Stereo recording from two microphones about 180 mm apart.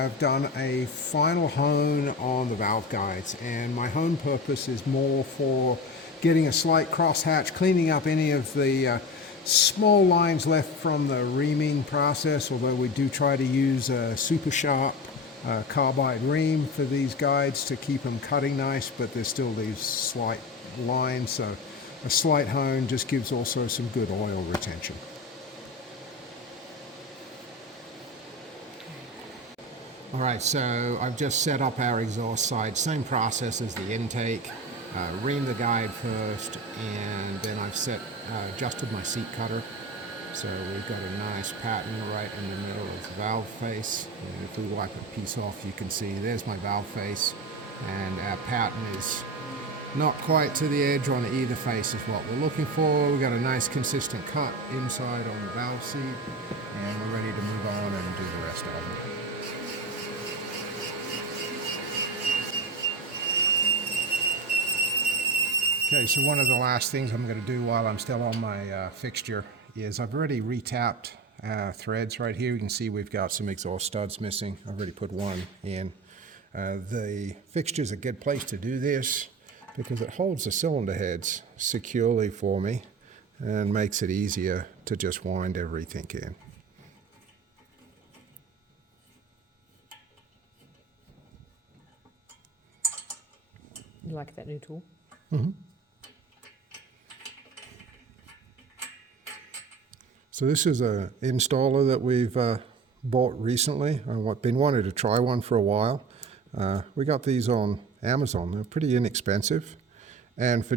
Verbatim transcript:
I've done a final hone on the valve guides, and my hone purpose is more for getting a slight crosshatch, cleaning up any of the uh, small lines left from the reaming process, although we do try to use a super sharp uh, carbide ream for these guides to keep them cutting nice, but there's still these slight lines, so a slight hone just gives also some good oil retention. All right, so I've just set up our exhaust side, same process as the intake. Uh, ream the guide first, and then I've set uh, adjusted my seat cutter. So we've got a nice pattern right in the middle of the valve face. And if we wipe a piece off, you can see there's my valve face, and our pattern is not quite to the edge on either face is what we're looking for. We've got a nice consistent cut inside on the valve seat, and we're ready to move on and do the rest of it. Okay, so one of the last things I'm going to do while I'm still on my uh, fixture is I've already retapped uh, threads right here. You can see we've got some exhaust studs missing. I've already put one in. Uh, the fixture is a good place to do this because it holds the cylinder heads securely for me and makes it easier to just wind everything in. You like that new tool? Mm-hmm. So this is an installer that we've uh, bought recently. I've been wanting to try one for a while. Uh, we got these on Amazon. They're pretty inexpensive, and for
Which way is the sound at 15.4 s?
65° left (ahead or behind).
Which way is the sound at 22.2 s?
60° left (ahead or behind).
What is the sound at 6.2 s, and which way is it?
Speech, 70° left (ahead or behind).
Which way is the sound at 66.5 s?
60° right (ahead or behind).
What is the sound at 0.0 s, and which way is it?
Speech, 65° left (ahead or behind).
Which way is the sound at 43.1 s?
45° right (ahead or behind).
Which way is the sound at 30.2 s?
40° right (ahead or behind).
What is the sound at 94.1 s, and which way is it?
Speech, 10° left (ahead or behind).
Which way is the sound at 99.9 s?
45° right (ahead or behind).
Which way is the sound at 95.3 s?
45° right (ahead or behind).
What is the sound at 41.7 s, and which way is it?
Speech, 45° right (ahead or behind).